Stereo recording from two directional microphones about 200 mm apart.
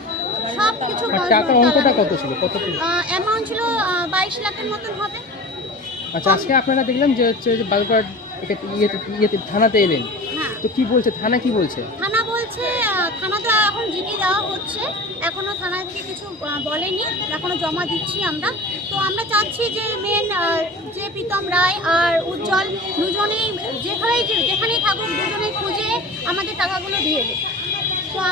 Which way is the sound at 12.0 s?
10° right (ahead or behind).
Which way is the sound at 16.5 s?
10° right (ahead or behind).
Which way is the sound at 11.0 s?
45° left (ahead or behind).